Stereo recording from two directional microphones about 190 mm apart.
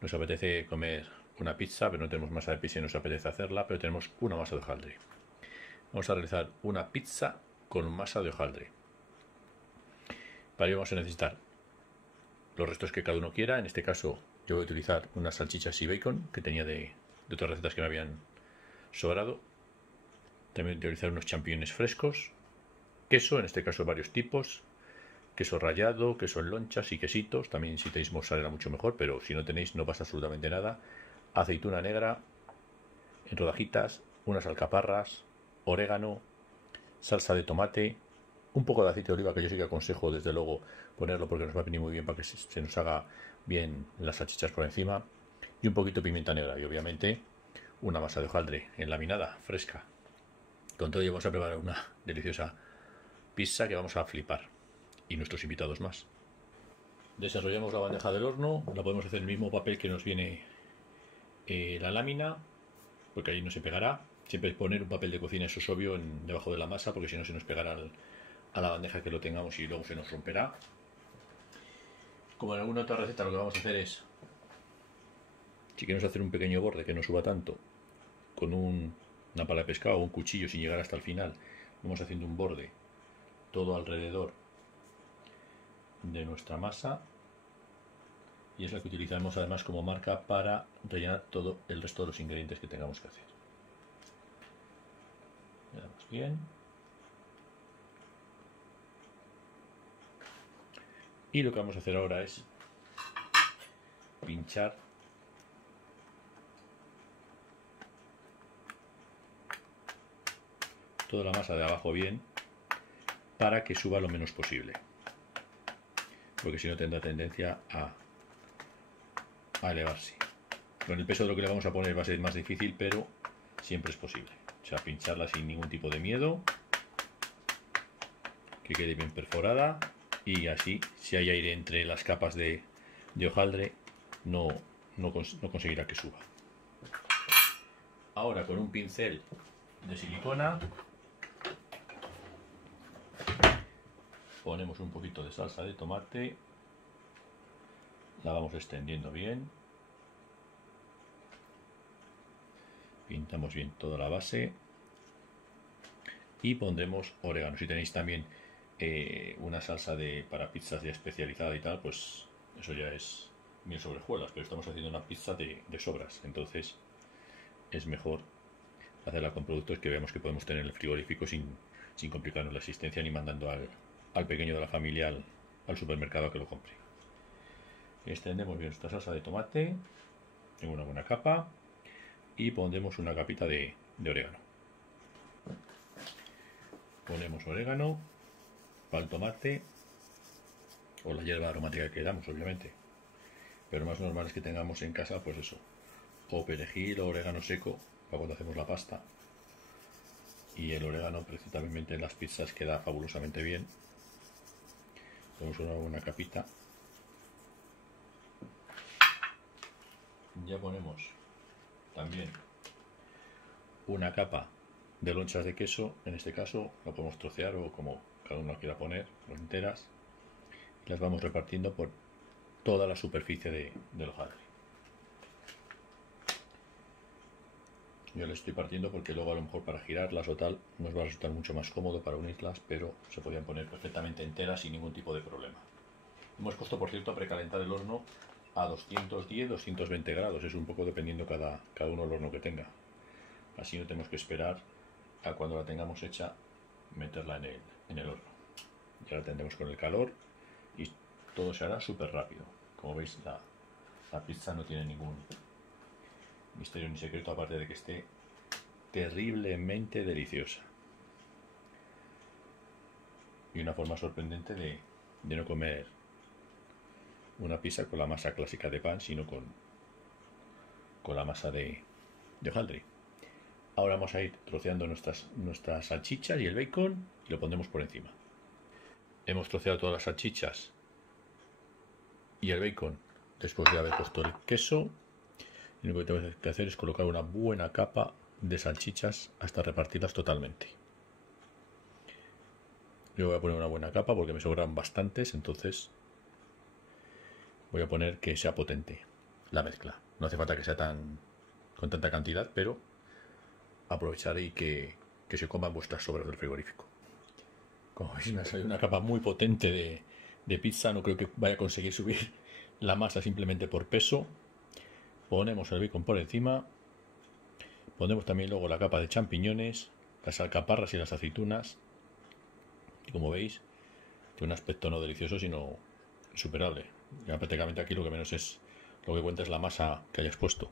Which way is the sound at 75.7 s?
55° left (ahead or behind).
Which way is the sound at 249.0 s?
55° left (ahead or behind).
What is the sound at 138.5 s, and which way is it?
Speech, 60° left (ahead or behind).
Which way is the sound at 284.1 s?
35° left (ahead or behind).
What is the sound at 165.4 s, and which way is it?
Speech, 45° left (ahead or behind).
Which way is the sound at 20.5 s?
Centre (ahead or behind).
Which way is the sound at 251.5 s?
30° left (ahead or behind).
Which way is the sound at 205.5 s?
50° left (ahead or behind).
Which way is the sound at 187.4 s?
45° left (ahead or behind).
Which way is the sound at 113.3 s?
50° left (ahead or behind).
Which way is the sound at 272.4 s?
45° left (ahead or behind).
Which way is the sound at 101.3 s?
45° left (ahead or behind).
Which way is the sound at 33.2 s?
15° left (ahead or behind).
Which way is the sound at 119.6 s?
50° left (ahead or behind).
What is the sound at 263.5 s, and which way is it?
Speech, 40° left (ahead or behind).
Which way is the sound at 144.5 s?
30° left (ahead or behind).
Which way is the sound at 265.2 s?
45° left (ahead or behind).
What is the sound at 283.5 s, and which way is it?
Speech, 25° left (ahead or behind).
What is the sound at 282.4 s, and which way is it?
Speech, 10° left (ahead or behind).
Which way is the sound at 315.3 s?
45° left (ahead or behind).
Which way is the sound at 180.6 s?
45° left (ahead or behind).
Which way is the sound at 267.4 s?
55° left (ahead or behind).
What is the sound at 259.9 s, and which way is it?
Speech, 55° left (ahead or behind).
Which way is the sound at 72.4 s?
25° left (ahead or behind).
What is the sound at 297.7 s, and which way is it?
Speech, 40° left (ahead or behind).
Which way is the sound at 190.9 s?
50° left (ahead or behind).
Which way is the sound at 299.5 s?
25° left (ahead or behind).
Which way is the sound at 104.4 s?
50° left (ahead or behind).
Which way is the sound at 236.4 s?
35° left (ahead or behind).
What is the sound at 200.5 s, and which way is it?
Speech, 50° left (ahead or behind).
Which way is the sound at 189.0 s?
50° left (ahead or behind).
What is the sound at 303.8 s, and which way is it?
Speech, 15° left (ahead or behind).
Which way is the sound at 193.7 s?
50° left (ahead or behind).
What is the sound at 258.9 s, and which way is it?
Speech, 45° left (ahead or behind).